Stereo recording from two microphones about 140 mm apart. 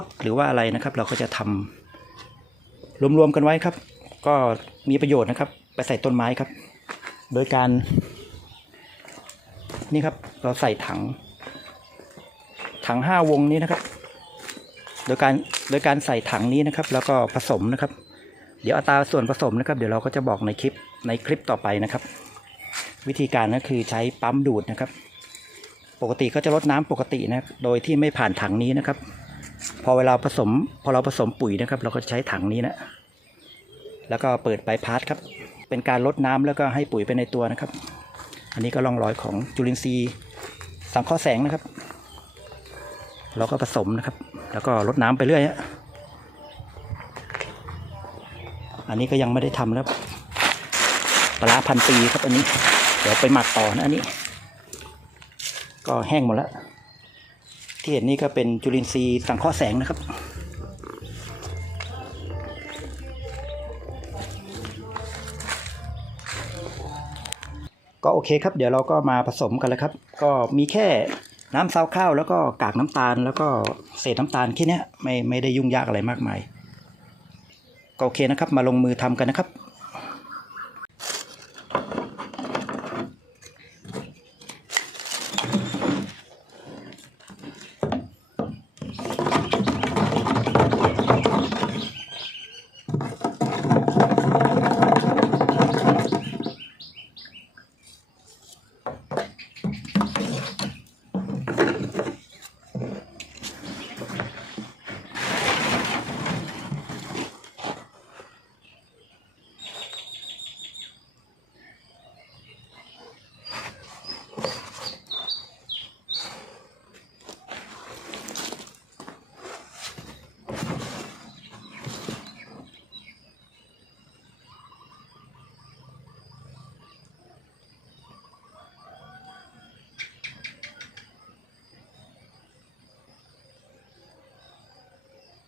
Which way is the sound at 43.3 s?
5° right (ahead or behind).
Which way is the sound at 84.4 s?
45° right (ahead or behind).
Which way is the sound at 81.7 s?
Centre (ahead or behind).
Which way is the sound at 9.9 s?
5° right (ahead or behind).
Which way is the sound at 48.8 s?
Centre (ahead or behind).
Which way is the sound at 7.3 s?
30° left (ahead or behind).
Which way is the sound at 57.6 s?
Centre (ahead or behind).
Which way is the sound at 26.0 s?
5° right (ahead or behind).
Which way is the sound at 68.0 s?
5° right (ahead or behind).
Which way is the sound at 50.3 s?
10° right (ahead or behind).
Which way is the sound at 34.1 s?
5° right (ahead or behind).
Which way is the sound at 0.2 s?
Centre (ahead or behind).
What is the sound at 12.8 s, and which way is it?
Speech, 10° right (ahead or behind).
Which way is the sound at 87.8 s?
10° left (ahead or behind).